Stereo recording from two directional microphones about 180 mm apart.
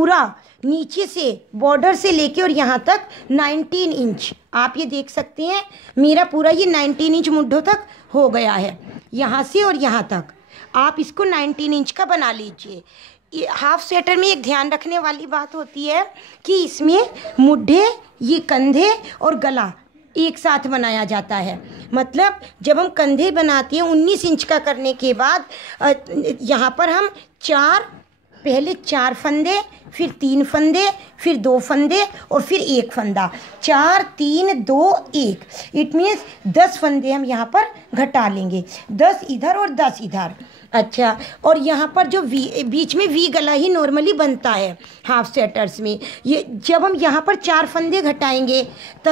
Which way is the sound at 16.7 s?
30° right (ahead or behind).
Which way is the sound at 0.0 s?
5° right (ahead or behind).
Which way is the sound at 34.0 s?
5° right (ahead or behind).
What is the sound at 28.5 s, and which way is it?
A woman's voice, 15° right (ahead or behind).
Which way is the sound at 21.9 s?
30° right (ahead or behind).